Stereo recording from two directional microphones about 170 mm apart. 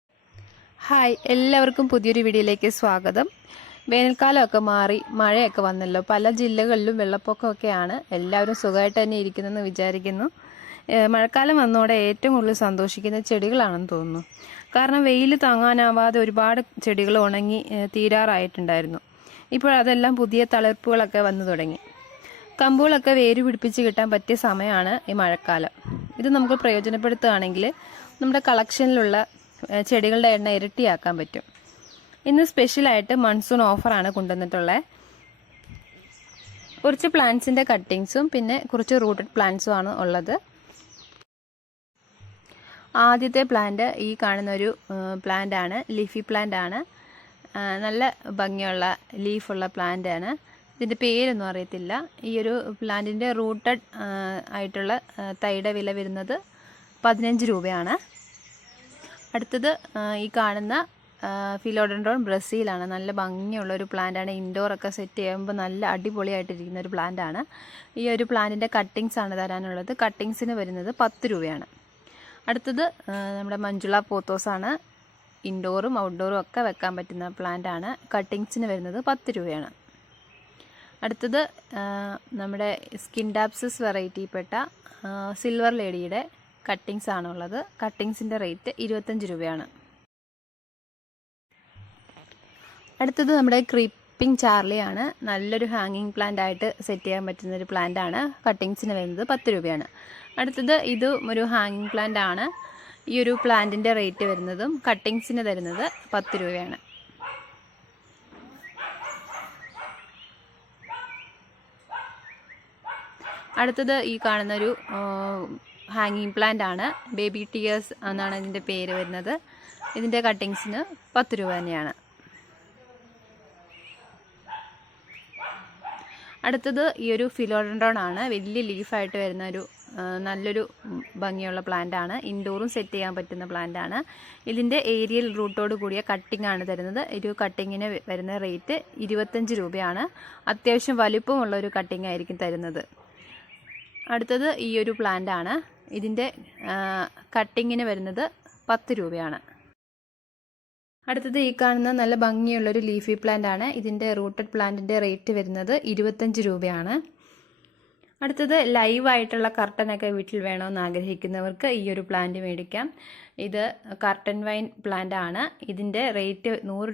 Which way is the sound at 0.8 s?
40° left (ahead or behind).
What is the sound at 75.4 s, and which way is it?
Speech, centre (ahead or behind).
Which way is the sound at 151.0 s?
10° left (ahead or behind).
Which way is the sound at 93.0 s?
20° left (ahead or behind).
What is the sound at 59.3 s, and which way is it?
A woman's voice, centre (ahead or behind).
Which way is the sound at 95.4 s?
10° left (ahead or behind).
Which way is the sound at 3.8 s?
40° left (ahead or behind).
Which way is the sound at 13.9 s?
50° left (ahead or behind).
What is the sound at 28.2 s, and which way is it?
Speech, 25° left (ahead or behind).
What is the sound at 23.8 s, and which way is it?
Speech, 35° left (ahead or behind).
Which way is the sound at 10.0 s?
45° left (ahead or behind).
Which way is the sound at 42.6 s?
15° left (ahead or behind).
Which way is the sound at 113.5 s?
Centre (ahead or behind).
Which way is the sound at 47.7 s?
5° left (ahead or behind).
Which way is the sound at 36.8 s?
15° left (ahead or behind).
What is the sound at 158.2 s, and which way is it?
A woman's voice, 15° left (ahead or behind).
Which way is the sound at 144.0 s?
Centre (ahead or behind).